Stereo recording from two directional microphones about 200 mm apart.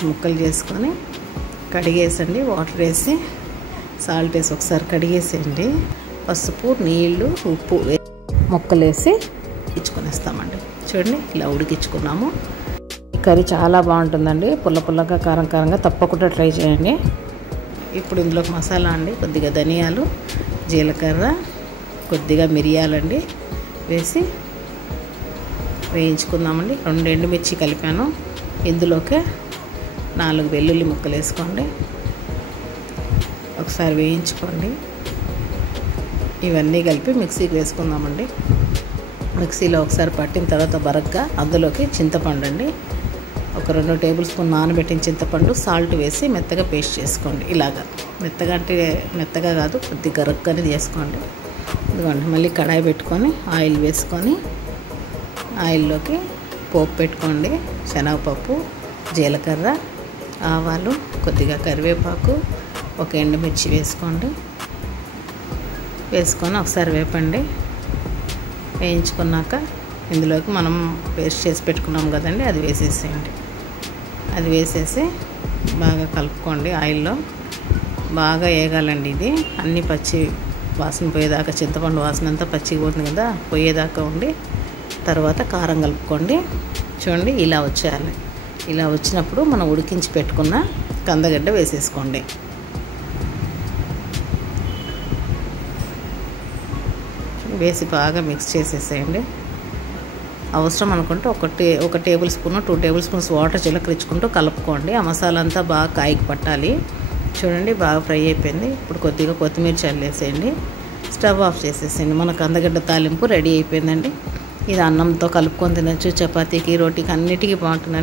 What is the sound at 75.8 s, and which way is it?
Speech, 10° right (ahead or behind).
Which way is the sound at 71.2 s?
10° right (ahead or behind).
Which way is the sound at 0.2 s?
15° right (ahead or behind).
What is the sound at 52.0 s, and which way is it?
Speech, 20° right (ahead or behind).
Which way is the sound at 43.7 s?
15° right (ahead or behind).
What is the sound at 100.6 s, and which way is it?
Speech, 15° right (ahead or behind).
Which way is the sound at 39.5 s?
15° right (ahead or behind).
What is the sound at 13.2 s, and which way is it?
Speech, 15° right (ahead or behind).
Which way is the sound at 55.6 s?
15° right (ahead or behind).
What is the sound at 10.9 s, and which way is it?
Speech, 10° right (ahead or behind).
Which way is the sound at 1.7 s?
15° right (ahead or behind).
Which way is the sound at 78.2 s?
10° right (ahead or behind).